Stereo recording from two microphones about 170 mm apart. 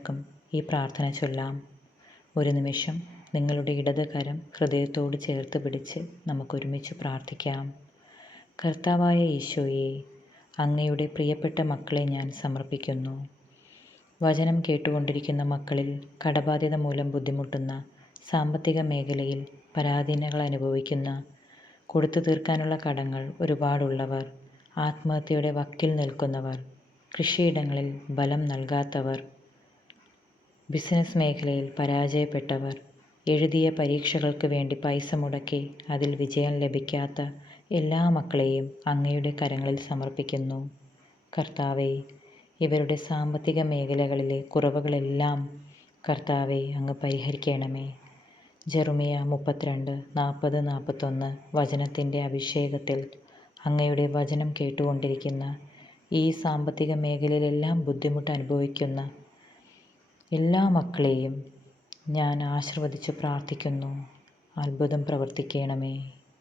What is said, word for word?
ഈ പ്രാർത്ഥന ചൊല്ലാം. ഒരു നിമിഷം നിങ്ങളുടെ ഇടത് കരം ഹൃദയത്തോട് ചേർത്ത് പിടിച്ച് നമുക്കൊരുമിച്ച് പ്രാർത്ഥിക്കാം. കർത്താവായ ഈശോയെ, അങ്ങയുടെ പ്രിയപ്പെട്ട മക്കളെ ഞാൻ സമർപ്പിക്കുന്നു. വചനം കേട്ടുകൊണ്ടിരിക്കുന്ന മക്കളിൽ കടബാധ്യത മൂലം ബുദ്ധിമുട്ടുന്ന, സാമ്പത്തിക മേഖലയിൽ പരാധീനതകൾ അനുഭവിക്കുന്ന, കൊടുത്തു തീർക്കാനുള്ള കടങ്ങൾ ഒരുപാടുള്ളവർ, ആത്മഹത്യയുടെ വക്കിൽ നിൽക്കുന്നവർ, കൃഷിയിടങ്ങളിൽ ബലം നൽകാത്തവർ, ബിസിനസ് മേഖലയിൽ പരാജയപ്പെട്ടവർ, എഴുതിയ പരീക്ഷകൾക്ക് വേണ്ടി പൈസ മുടക്കി അതിൽ വിജയം ലഭിക്കാത്ത എല്ലാ മക്കളെയും അങ്ങയുടെ കരങ്ങളിൽ സമർപ്പിക്കുന്നു. കർത്താവേ, ഇവരുടെ സാമ്പത്തിക മേഖലകളിലെ കുറവുകളെല്ലാം കർത്താവേ അങ്ങ് പരിഹരിക്കണമേ. ജെറുമിയ മുപ്പത്തിരണ്ട് നാൽപ്പത് നാൽപ്പത്തൊന്ന് വചനത്തിൻ്റെ അഭിഷേകത്തിൽ അങ്ങയുടെ വചനം കേട്ടുകൊണ്ടിരിക്കുന്ന, ഈ സാമ്പത്തിക മേഖലയിലെല്ലാം ബുദ്ധിമുട്ട് അനുഭവിക്കുന്ന എല്ലാ മക്കളെയും ഞാൻ ആശീർവദിച്ച് പ്രാർത്ഥിക്കുന്നു. അത്ഭുതം പ്രവർത്തിക്കണമേ.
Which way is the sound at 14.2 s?
25° left (ahead or behind).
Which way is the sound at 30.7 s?
25° left (ahead or behind).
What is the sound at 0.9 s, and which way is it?
Speech, 25° left (ahead or behind).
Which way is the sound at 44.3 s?
25° left (ahead or behind).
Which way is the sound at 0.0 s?
25° left (ahead or behind).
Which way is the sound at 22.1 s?
25° left (ahead or behind).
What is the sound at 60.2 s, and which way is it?
Speech, 25° left (ahead or behind).